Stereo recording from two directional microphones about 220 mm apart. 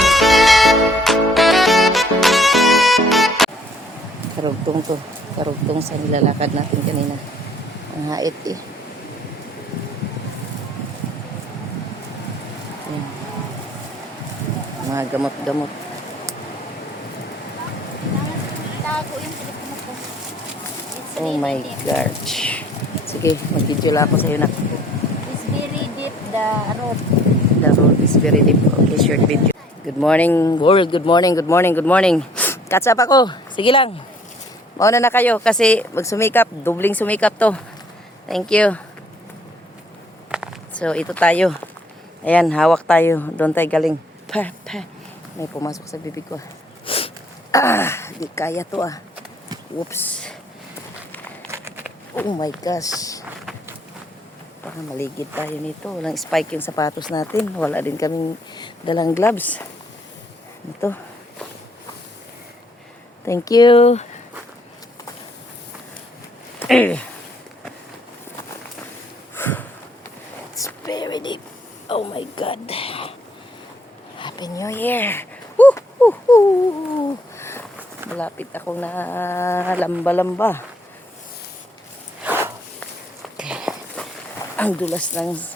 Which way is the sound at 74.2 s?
20° left (ahead or behind).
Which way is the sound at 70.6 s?
15° left (ahead or behind).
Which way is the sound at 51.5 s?
10° right (ahead or behind).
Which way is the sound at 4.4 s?
20° right (ahead or behind).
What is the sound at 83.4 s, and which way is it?
Walk, 5° right (ahead or behind).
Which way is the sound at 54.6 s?
10° left (ahead or behind).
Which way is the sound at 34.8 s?
15° left (ahead or behind).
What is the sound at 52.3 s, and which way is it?
A woman's voice, 15° left (ahead or behind).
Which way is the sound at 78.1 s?
5° left (ahead or behind).